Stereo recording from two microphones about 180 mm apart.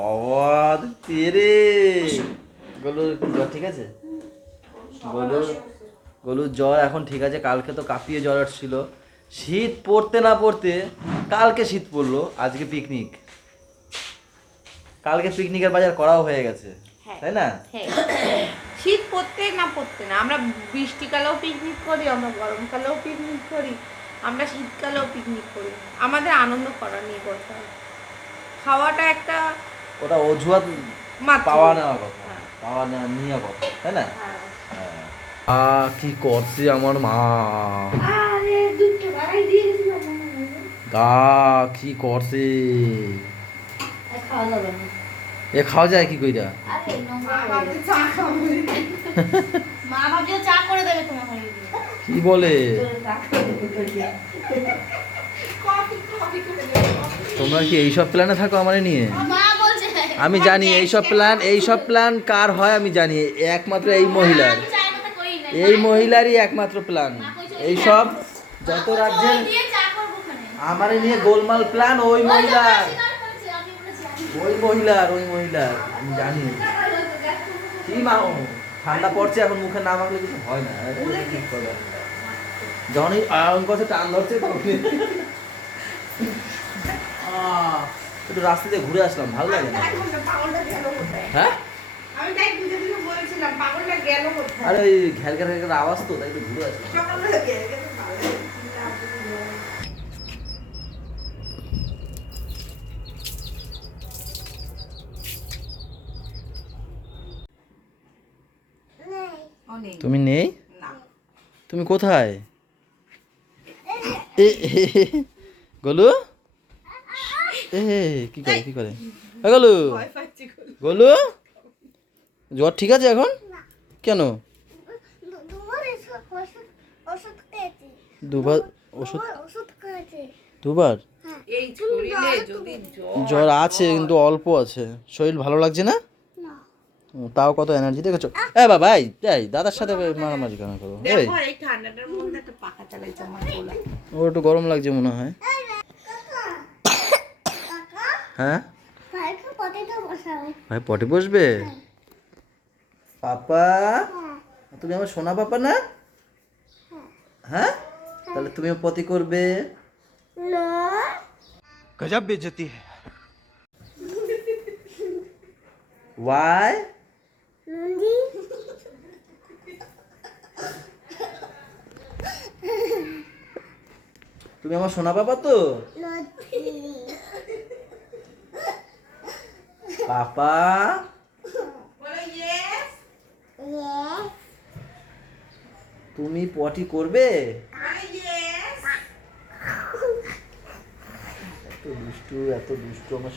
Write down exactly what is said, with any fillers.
আওয়াজ তেরে গলু জ্বর ঠিক আছে? গলু গলুর জ্বর এখন ঠিক আছে। কালকে তো কাঁপিয়ে জ্বর ছিল। শীত পড়তে না পড়তে কালকে শীত পড়লো, আজকে পিকনিক। কালকে পিকনিকের বাজার করাও হয়ে গেছে, তাই না? শীত পড়তে না পড়তে না, আমরা বৃষ্টিকালেও পিকনিক করি, আমরা গরমকালেও পিকনিক করি, আমরা শীতকালেও পিকনিক করি। আমাদের আনন্দ করা নিয়ে কথা, খাওয়াটা একটা ওটা অজুহাত পাওয়া নেওয়া কথা, পাওয়া নেওয়া নিয়ে কথা, তাই না? আহ কি করছে আমার মা, দা কি করছে? এ খাওয়া যায় কি কইরা? কি বলে তোমরা কি এইসব প্ল্যানে থাকো আমার নিয়ে? আমি জানি এইসব প্ল্যান এইসব প্ল্যান কার হয় আমি জানি, একমাত্র এই মহিলার, এই মহিলারই একমাত্র প্ল্যান। এইসব যত রাজ্যের আমার নিয়ে গোলমাল প্ল্যান ওই মহিলার, ওই মহিলার ওই মহিলার আমি জানি। কি মাও ঠান্ডা পড়ছে এখন, মুখে না মাখলে কিছু হয় না। ঠিক কথা, যখনই আয়রন করছে টান ধরছে তখন একটু রাস্তা দিয়ে ঘুরে আসলাম, ভালো লাগে না? হ্যাঁ আরে ওই ঘ্যাল ঘ্যাল ঘ্যাল আওয়াজ তো, তাই একটু ঘুরে আসলাম। তুমি নেই? তুমি কোথায়? গলু এ কি করে কি করে গলু? গলু জ্বর ঠিক আছে এখন? কেন? দুবার ওষুধ? দুবার? জ্বর আছে কিন্তু অল্প আছে, শরীর ভালো লাগছে না? তাও কত এনার্জি দেখেছো? এ বাবা এই দাদার সাথে মারামারি কেন করো? এই ঠান্ডাটার মধ্যে একটা পাখা চালাইছে আমার গোলা, ওর একটু গরম লাগছে মনে হয়। হ্যাঁ ভাই পটি বসবে? পাপা তুমি আমার সোনা পাপা না? হ্যাঁ তাহলে তুমি পটি করবে? গজব বেইজ্জতি है। Why? তুমি আমার সোনা পাপা তো? পাপা তুমি পটি করবে? এত দুষ্টু এত দুষ্টু আমার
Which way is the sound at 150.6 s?
5° right (ahead or behind).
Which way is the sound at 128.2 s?
5° left (ahead or behind).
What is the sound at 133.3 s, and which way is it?
Speech, centre (ahead or behind).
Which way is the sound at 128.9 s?
5° left (ahead or behind).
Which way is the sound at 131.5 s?
60° right (ahead or behind).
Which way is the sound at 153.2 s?
5° right (ahead or behind).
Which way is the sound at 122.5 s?
5° left (ahead or behind).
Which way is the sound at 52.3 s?
10° left (ahead or behind).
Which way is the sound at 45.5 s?
5° left (ahead or behind).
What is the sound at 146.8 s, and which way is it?
Cough, 40° right (ahead or behind).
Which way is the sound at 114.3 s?
5° left (ahead or behind).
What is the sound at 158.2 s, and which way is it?
Speech, centre (ahead or behind).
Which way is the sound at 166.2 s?
Centre (ahead or behind).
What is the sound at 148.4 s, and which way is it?
Speech, centre (ahead or behind).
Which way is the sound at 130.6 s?
Centre (ahead or behind).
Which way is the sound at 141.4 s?
65° right (ahead or behind).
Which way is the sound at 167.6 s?
10° right (ahead or behind).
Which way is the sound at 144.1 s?
10° left (ahead or behind).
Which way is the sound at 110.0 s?
5° left (ahead or behind).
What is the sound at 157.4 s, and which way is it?
Dog, centre (ahead or behind).